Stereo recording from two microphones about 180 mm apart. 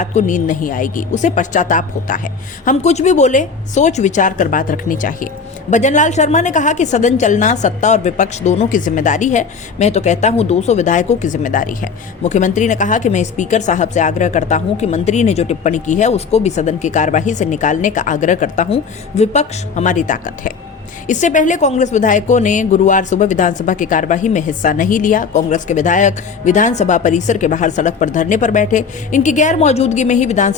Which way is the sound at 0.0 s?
40° left (ahead or behind).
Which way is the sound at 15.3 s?
35° left (ahead or behind).